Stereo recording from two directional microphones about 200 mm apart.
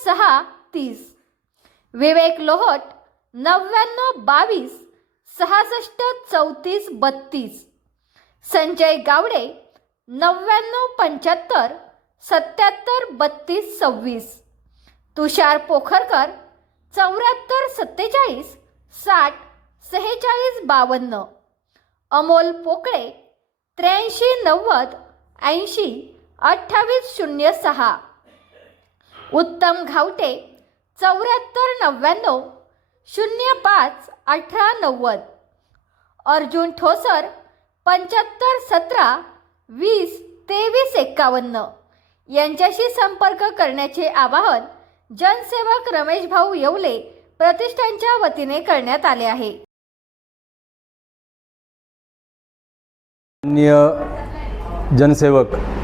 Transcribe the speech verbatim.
सहा तीस. विवेक लोहट नव्याण्णव बावीस सहासष्ट चौतीस बत्तीस. संजय गावडे नव्याण्णव पंच्याहत्तर सत्याहत्तर बत्तीस सव्वीस. तुषार पोखरकर चौऱ्याहत्तर सत्तेचाळीस साठ सेहेचाळीस बावन्न. अमोल पोकळे त्र्याऐंशी नव्वद ऐंशी अठ्ठावीस शून्य सहा. उत्तम घावटे चौऱ्याहत्तर नव्याण्णव शून्य पाच अठरा नव्वद. अर्जुन ठोसर पंच्याहत्तर सतरा वीस तेवीस एक्कावन्न. यांच्याशी संपर्क करण्याचे आवाहन जनसेवक रमेश भाऊ येवले प्रतिष्ठानच्या वतीने करण्यात आले आहे. जनसेवक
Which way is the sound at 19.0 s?
10° right (ahead or behind).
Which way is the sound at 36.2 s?
10° right (ahead or behind).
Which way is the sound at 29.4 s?
10° right (ahead or behind).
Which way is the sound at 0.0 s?
10° right (ahead or behind).